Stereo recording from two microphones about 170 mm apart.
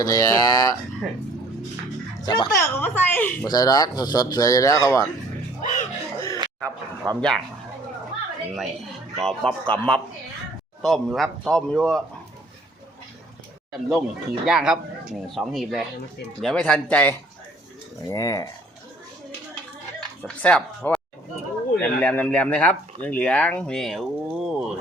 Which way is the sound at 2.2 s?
25° left (ahead or behind).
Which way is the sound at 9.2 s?
5° left (ahead or behind).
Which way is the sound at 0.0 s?
20° left (ahead or behind).